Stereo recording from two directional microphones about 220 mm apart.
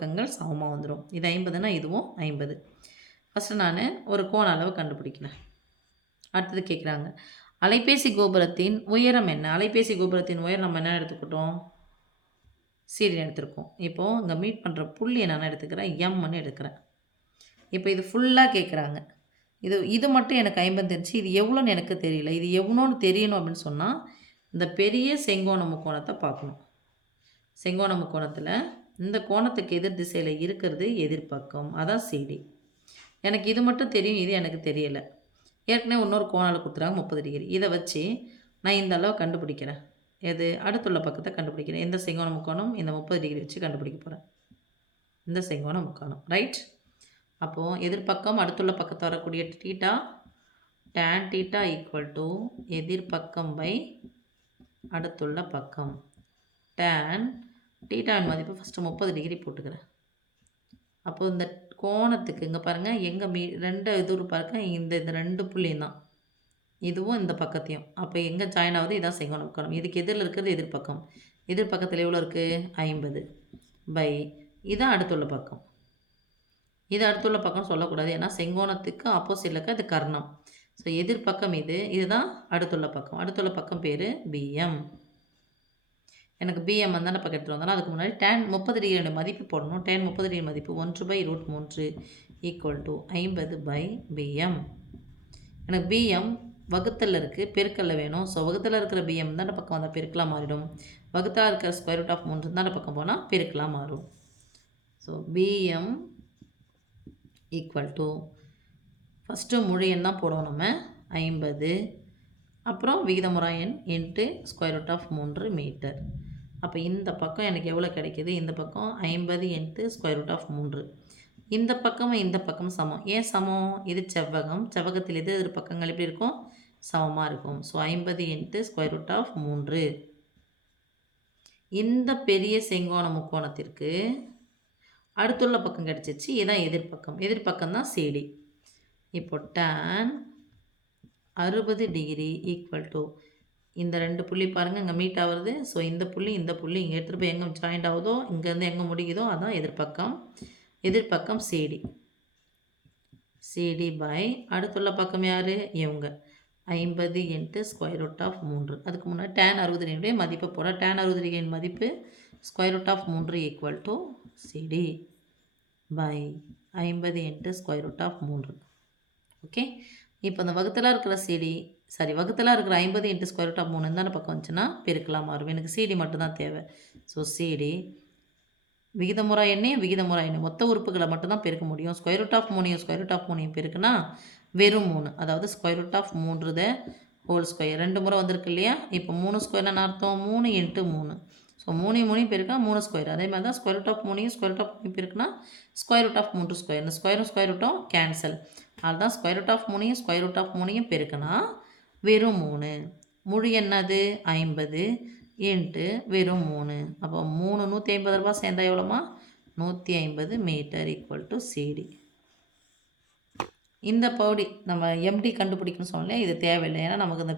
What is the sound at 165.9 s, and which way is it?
Speech, 45° right (ahead or behind).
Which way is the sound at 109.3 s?
45° right (ahead or behind).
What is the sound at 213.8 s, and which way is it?
Speech, 45° right (ahead or behind).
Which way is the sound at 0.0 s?
45° right (ahead or behind).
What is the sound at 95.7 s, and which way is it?
Speech, 45° right (ahead or behind).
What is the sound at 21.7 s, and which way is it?
Speech, 35° right (ahead or behind).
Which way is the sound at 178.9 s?
45° right (ahead or behind).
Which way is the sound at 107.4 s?
45° right (ahead or behind).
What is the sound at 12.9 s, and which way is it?
Speech, 45° right (ahead or behind).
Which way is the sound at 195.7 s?
45° right (ahead or behind).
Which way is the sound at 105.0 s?
45° right (ahead or behind).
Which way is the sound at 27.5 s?
50° right (ahead or behind).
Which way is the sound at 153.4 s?
45° right (ahead or behind).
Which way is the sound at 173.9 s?
45° right (ahead or behind).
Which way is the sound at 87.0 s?
45° right (ahead or behind).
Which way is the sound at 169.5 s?
45° right (ahead or behind).